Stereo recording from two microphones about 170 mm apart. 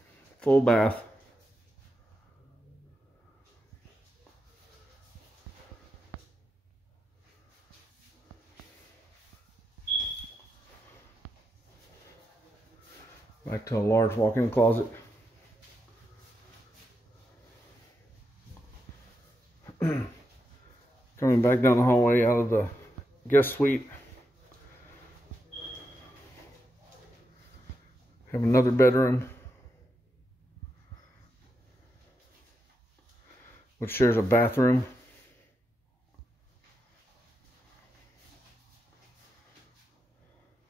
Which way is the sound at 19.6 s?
15° left (ahead or behind).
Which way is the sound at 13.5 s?
15° left (ahead or behind).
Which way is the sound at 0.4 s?
5° left (ahead or behind).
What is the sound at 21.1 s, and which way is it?
A man's voice, 15° left (ahead or behind).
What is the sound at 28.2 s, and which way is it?
A man's voice, 15° left (ahead or behind).